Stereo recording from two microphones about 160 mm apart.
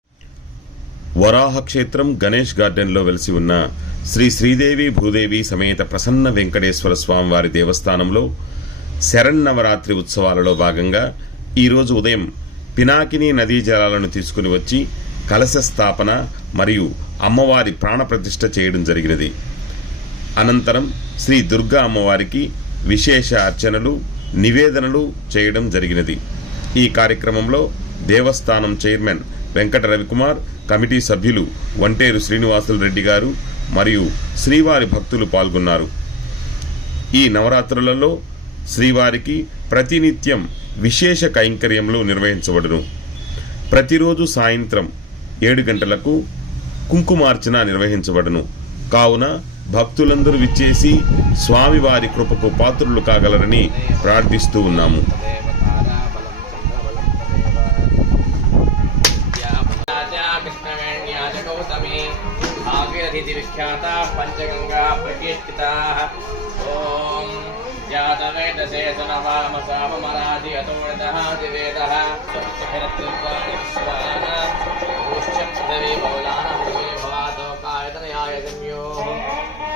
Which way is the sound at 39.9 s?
90° left.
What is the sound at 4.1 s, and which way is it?
A man's voice, 80° left.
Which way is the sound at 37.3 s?
90° left.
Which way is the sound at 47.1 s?
80° left.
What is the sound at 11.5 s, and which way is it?
A man's voice, 80° left.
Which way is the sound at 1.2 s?
90° left.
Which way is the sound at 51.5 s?
75° left (ahead or behind).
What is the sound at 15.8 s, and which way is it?
A man's voice, 90° left.